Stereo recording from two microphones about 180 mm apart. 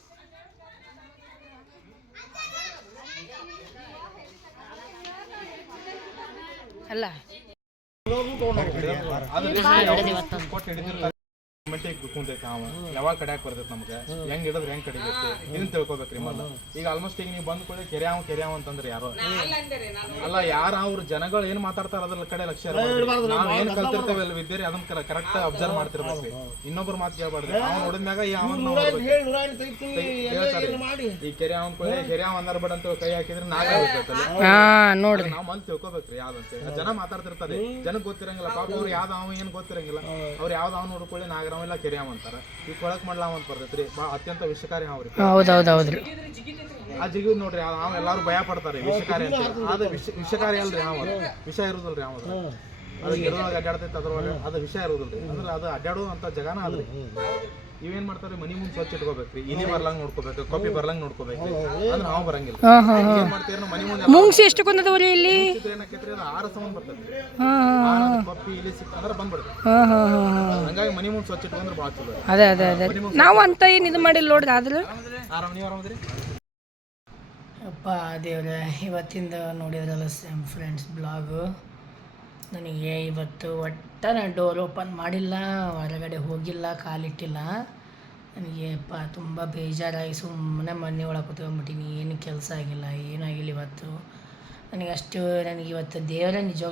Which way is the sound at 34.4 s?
5° right (ahead or behind).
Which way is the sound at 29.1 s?
40° left (ahead or behind).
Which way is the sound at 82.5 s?
5° right (ahead or behind).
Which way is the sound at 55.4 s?
15° right (ahead or behind).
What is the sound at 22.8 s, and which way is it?
A man's voice, 30° left (ahead or behind).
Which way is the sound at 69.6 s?
30° right (ahead or behind).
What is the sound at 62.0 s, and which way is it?
Speech, 20° right (ahead or behind).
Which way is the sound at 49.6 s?
15° right (ahead or behind).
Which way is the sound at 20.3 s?
25° right (ahead or behind).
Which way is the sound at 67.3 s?
30° right (ahead or behind).